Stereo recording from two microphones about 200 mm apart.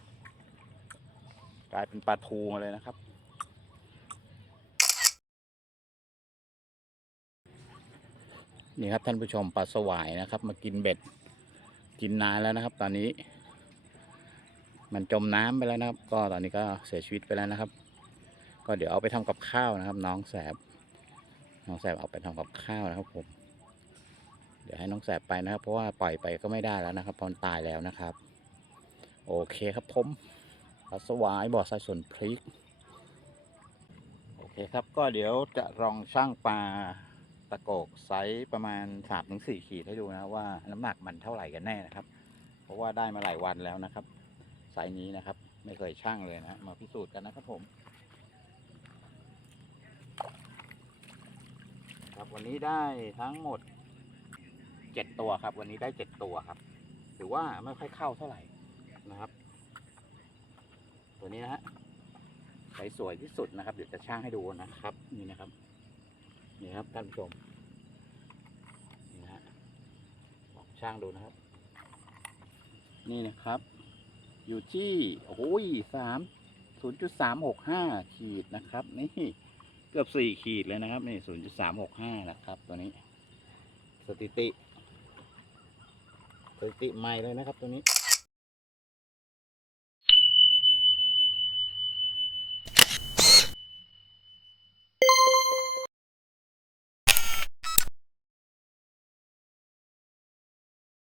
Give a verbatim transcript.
กลายเป็นปลาทูมาเลยนะครับนี่ครับท่านผู้ชมปลาสวายนะครับมากินเบ็ดกินนานแล้วนะครับตอนนี้มันจมน้ำไปแล้วนะครับก็ตอนนี้ก็เสียชีวิตไปแล้วนะครับก็เดี๋ยวเอาไปทำกับข้าวนะครับน้องแสบน้องแสบเอาไปทำกับข้าวนะครับผมเดี๋ยวให้น้องแสบไปนะครับเพราะว่าปล่อยไปก็ไม่ได้แล้วนะครับเพราะตายแล้วนะครับโอเคครับผมปลาสวายบ่อทรายสวนพริกโอเคครับก็เดี๋ยวจะลองชั่งปลาตะโกกไซส์ประมาณ สามถึงสี่ ขีดให้ดูนะว่าน้ำหนักมันเท่าไหร่กันแน่นะครับเพราะว่าได้มาหลายวันแล้วนะครับไซส์นี้นะครับไม่เคยชั่งเลยนะมาพิสูจน์กันนะครับผมครับวันนี้ได้ทั้งหมดเจ็ดตัวครับวันนี้ได้เจ็ดตัวครับถือว่าไม่ค่อยเข้าเท่าไหร่นะครับตัวนี้นะฮะใสสวยที่สุดนะครับเดี๋ยวจะชั่งให้ดูนะครับนี่นะครับนี่ครับท่านผู้ชมนี่นะฮะลองชั่งดูนะครับนี่นะครับอยู่ที่โอ้ยสามศูนย์จุดสามหกห้าขีดนะครับนี่เกือบสี่ขีดเลยนะครับนี่ศูนย์จุดสามหกห้านะครับตัวนี้สถิติสถิติใหม่เลยนะครับตัวนี้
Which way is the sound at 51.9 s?
15° right (ahead or behind).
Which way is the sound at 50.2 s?
20° right (ahead or behind).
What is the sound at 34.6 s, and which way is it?
Speech, 20° left (ahead or behind).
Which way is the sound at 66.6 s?
10° left (ahead or behind).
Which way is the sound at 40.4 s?
15° left (ahead or behind).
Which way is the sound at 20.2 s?
25° right (ahead or behind).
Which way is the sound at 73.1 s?
20° left (ahead or behind).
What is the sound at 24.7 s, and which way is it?
Speech, 25° right (ahead or behind).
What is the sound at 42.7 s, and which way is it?
Speech, 25° left (ahead or behind).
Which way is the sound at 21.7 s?
25° right (ahead or behind).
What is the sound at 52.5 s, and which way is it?
Speech, 5° left (ahead or behind).